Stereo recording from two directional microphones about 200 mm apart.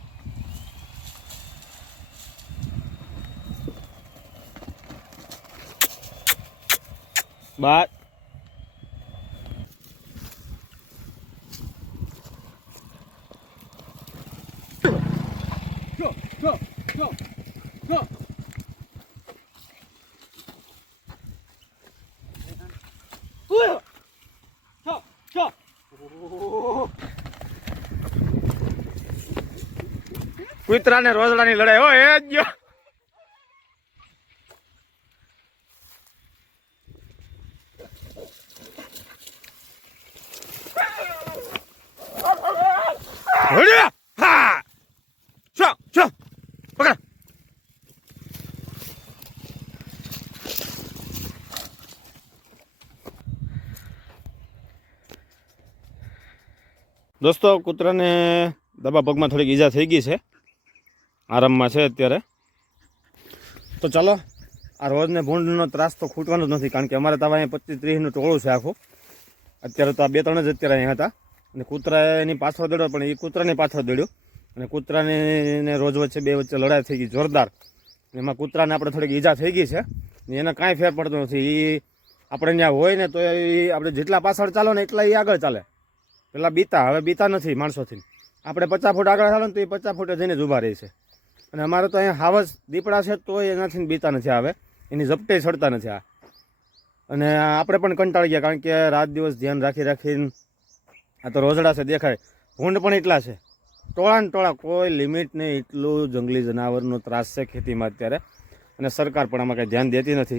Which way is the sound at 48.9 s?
Centre (ahead or behind).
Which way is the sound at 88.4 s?
15° right (ahead or behind).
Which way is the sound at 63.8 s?
30° right (ahead or behind).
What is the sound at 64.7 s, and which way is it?
Speech, 15° right (ahead or behind).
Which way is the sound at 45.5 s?
Centre (ahead or behind).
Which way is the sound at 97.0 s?
15° right (ahead or behind).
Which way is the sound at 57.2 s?
Centre (ahead or behind).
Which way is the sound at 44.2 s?
Centre (ahead or behind).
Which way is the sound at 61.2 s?
5° right (ahead or behind).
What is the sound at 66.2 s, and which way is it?
Speech, 10° right (ahead or behind).